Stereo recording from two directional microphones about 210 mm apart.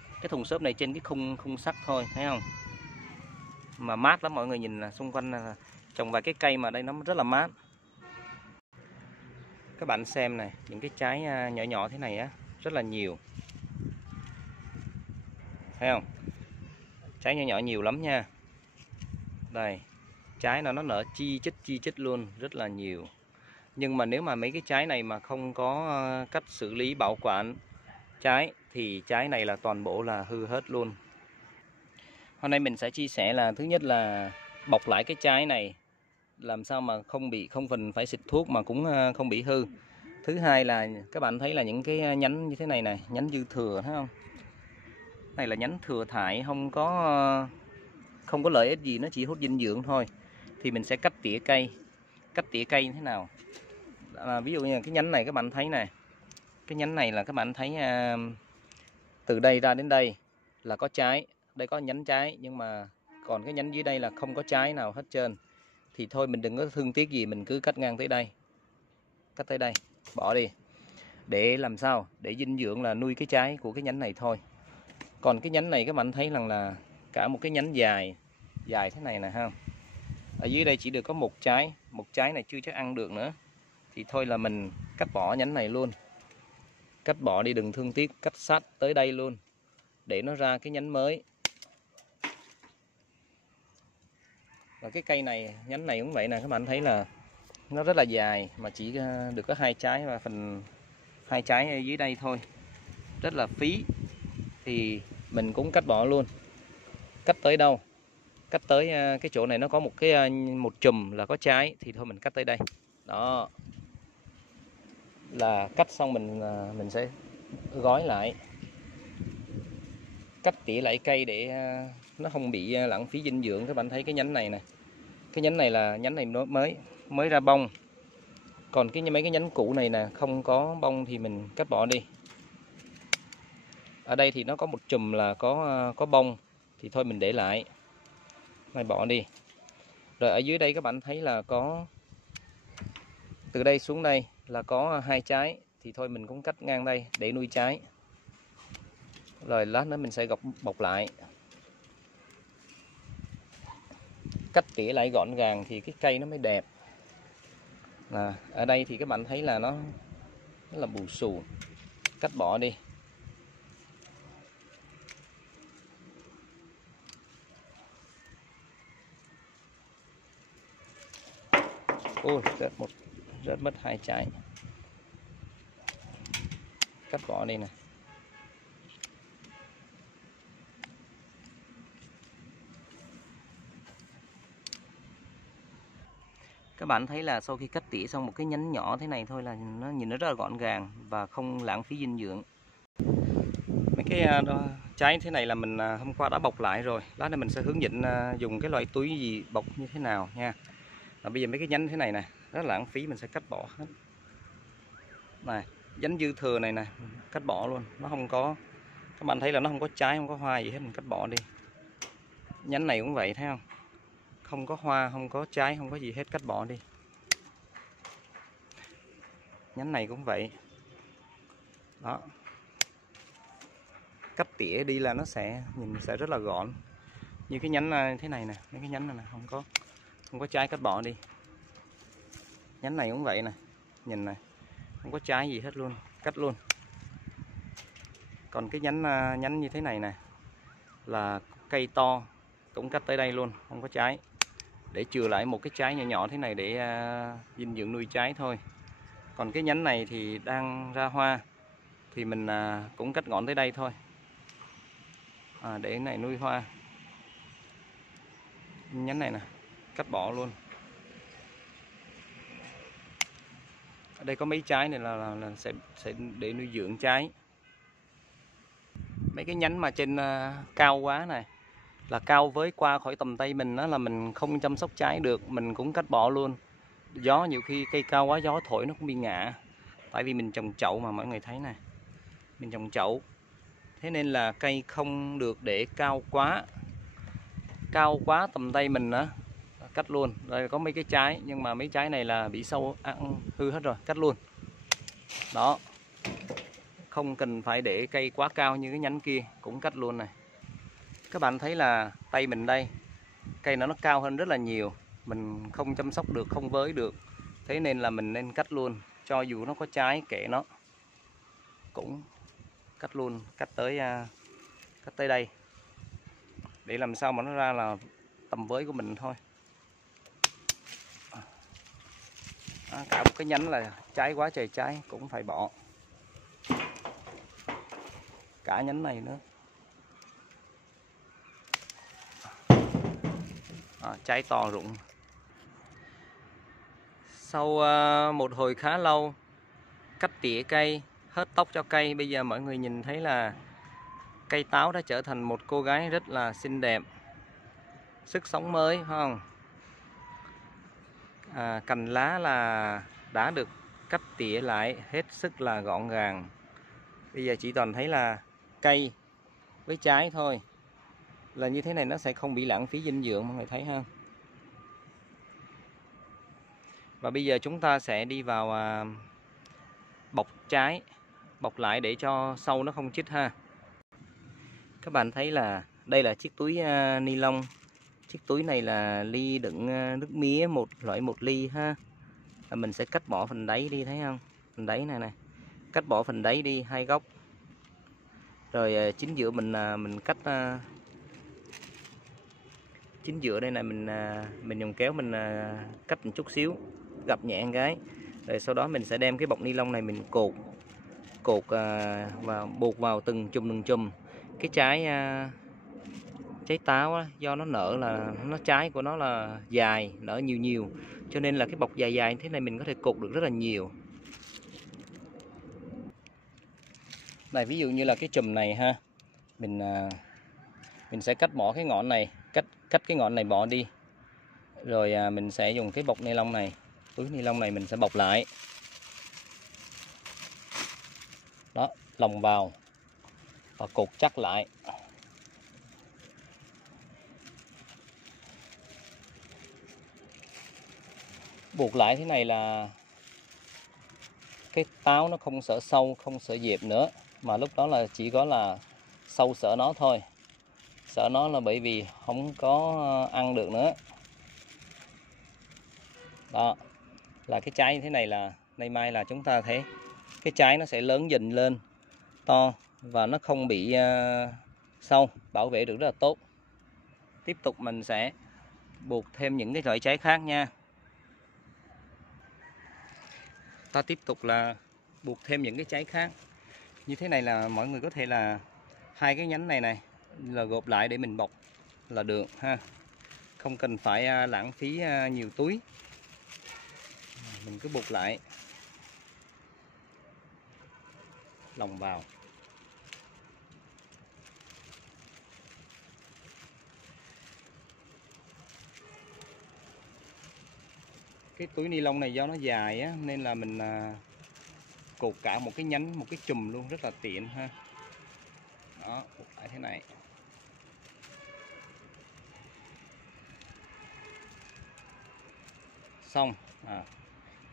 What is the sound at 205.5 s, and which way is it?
Speech, centre (ahead or behind).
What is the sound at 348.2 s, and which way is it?
Speech, 5° right (ahead or behind).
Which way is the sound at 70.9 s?
15° left (ahead or behind).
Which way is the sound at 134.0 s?
20° left (ahead or behind).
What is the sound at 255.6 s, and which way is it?
Speech, 10° right (ahead or behind).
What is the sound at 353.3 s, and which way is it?
A man's voice, 5° right (ahead or behind).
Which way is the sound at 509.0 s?
45° left (ahead or behind).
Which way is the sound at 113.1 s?
30° left (ahead or behind).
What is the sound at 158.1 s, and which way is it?
Speech, 20° left (ahead or behind).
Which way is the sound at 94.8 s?
20° left (ahead or behind).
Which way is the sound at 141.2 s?
25° left (ahead or behind).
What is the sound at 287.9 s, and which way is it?
Speech, 5° right (ahead or behind).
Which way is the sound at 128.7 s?
30° left (ahead or behind).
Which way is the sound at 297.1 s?
10° right (ahead or behind).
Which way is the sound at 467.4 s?
10° left (ahead or behind).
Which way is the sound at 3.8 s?
5° right (ahead or behind).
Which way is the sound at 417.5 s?
20° left (ahead or behind).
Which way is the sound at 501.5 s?
50° left (ahead or behind).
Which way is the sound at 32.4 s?
5° left (ahead or behind).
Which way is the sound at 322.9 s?
5° right (ahead or behind).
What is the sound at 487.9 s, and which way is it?
Speech, 55° left (ahead or behind).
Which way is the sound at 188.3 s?
15° left (ahead or behind).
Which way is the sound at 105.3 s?
20° left (ahead or behind).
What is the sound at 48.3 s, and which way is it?
Speech, 10° left (ahead or behind).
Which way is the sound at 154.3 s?
20° left (ahead or behind).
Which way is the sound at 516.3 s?
45° left (ahead or behind).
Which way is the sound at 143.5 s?
15° left (ahead or behind).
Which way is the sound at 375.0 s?
10° right (ahead or behind).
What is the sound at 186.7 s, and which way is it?
Speech, 5° left (ahead or behind).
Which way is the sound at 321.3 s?
10° right (ahead or behind).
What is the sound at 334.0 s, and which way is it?
Speech, centre (ahead or behind).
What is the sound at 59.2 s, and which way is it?
Speech, 15° left (ahead or behind).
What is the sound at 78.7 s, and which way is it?
Speech, 20° left (ahead or behind).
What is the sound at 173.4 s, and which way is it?
Speech, 30° left (ahead or behind).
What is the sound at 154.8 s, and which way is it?
Speech, 25° left (ahead or behind).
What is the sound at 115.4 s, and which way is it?
Speech, 25° left (ahead or behind).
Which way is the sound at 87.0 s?
30° left (ahead or behind).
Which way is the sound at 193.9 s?
Centre (ahead or behind).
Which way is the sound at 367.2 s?
5° right (ahead or behind).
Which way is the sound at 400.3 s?
10° right (ahead or behind).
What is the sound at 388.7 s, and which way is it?
Speech, 15° right (ahead or behind).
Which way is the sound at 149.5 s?
20° left (ahead or behind).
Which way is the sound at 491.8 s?
50° left (ahead or behind).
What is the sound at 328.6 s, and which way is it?
Speech, 25° right (ahead or behind).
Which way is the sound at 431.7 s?
25° left (ahead or behind).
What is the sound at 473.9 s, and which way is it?
Speech, 55° left (ahead or behind).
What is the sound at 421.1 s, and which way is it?
Speech, 20° left (ahead or behind).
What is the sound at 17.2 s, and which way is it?
Speech, 5° right (ahead or behind).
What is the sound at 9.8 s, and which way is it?
Speech, 10° right (ahead or behind).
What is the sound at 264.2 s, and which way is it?
A man's voice, 5° right (ahead or behind).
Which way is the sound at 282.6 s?
5° right (ahead or behind).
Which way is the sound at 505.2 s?
40° left (ahead or behind).